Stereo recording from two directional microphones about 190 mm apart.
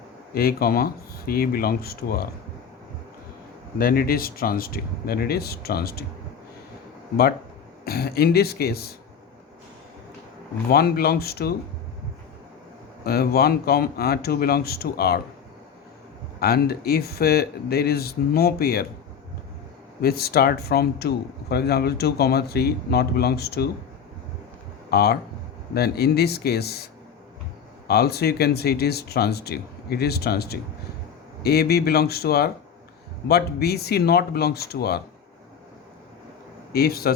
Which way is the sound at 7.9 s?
55° left (ahead or behind).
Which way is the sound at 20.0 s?
55° left (ahead or behind).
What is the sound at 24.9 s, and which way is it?
Speech, 55° left (ahead or behind).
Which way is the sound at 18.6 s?
55° left (ahead or behind).